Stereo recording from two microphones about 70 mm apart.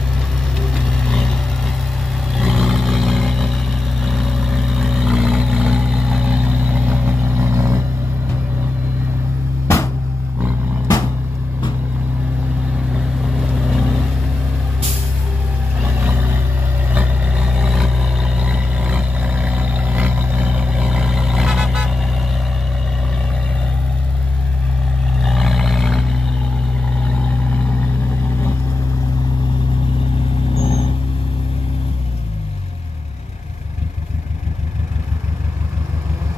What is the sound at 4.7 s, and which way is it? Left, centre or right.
Vehicle, centre.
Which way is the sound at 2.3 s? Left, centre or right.
Centre.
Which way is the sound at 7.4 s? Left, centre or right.
Right.